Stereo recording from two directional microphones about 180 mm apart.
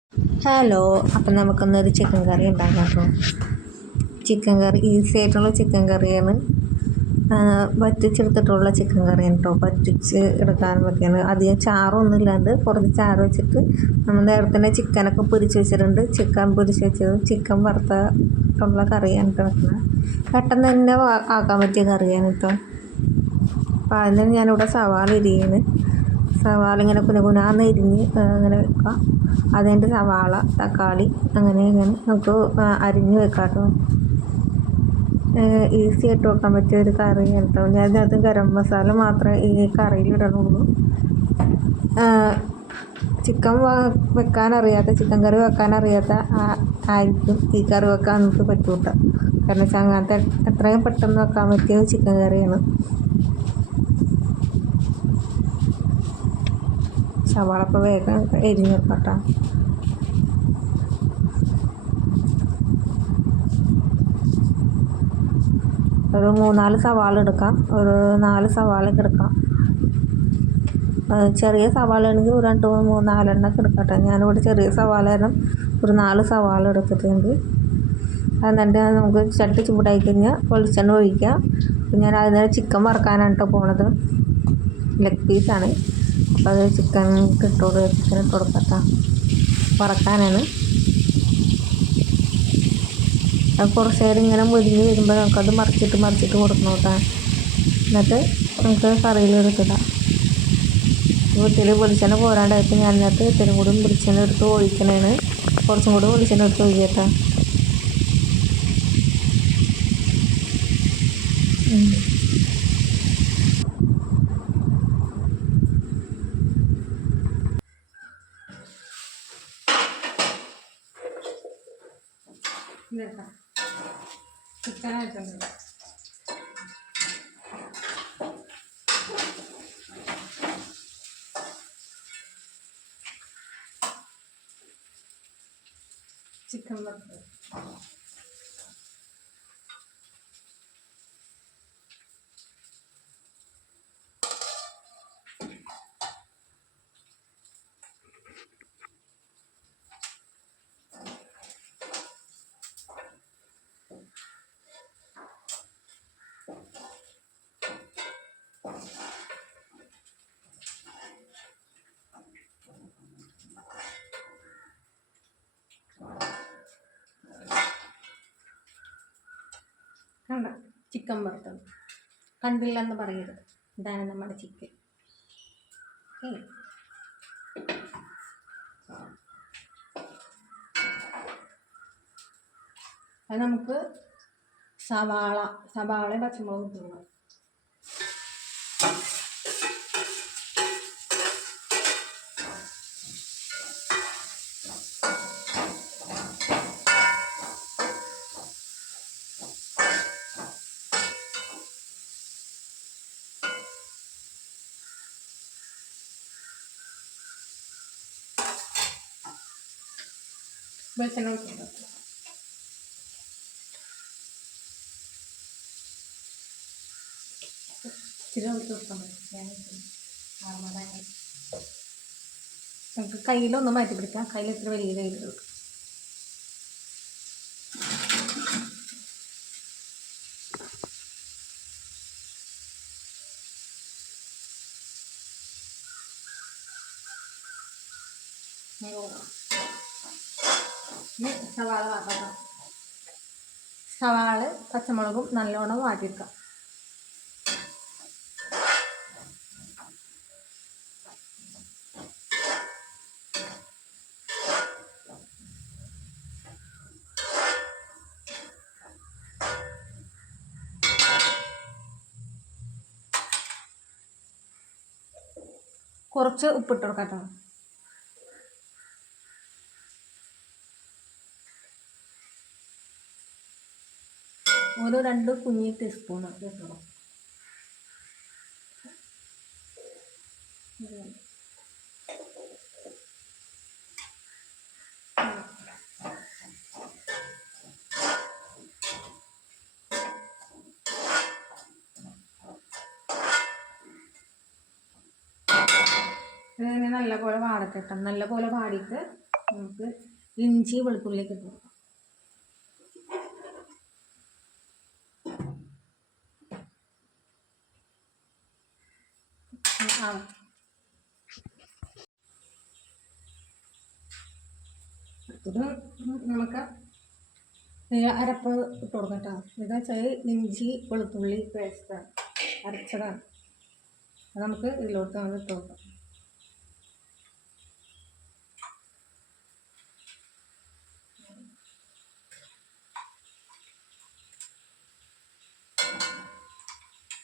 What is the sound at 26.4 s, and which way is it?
Speech, 30° right (ahead or behind).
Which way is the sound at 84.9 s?
25° right (ahead or behind).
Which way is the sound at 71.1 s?
30° right (ahead or behind).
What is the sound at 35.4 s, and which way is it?
Speech, 25° right (ahead or behind).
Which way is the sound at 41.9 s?
25° right (ahead or behind).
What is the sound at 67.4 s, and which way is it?
A woman's voice, 25° right (ahead or behind).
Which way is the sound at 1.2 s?
40° right (ahead or behind).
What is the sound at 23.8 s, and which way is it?
Speech, 30° right (ahead or behind).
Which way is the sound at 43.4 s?
25° right (ahead or behind).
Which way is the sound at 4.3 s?
30° right (ahead or behind).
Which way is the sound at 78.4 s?
25° right (ahead or behind).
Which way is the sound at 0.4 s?
25° right (ahead or behind).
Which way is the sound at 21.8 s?
40° right (ahead or behind).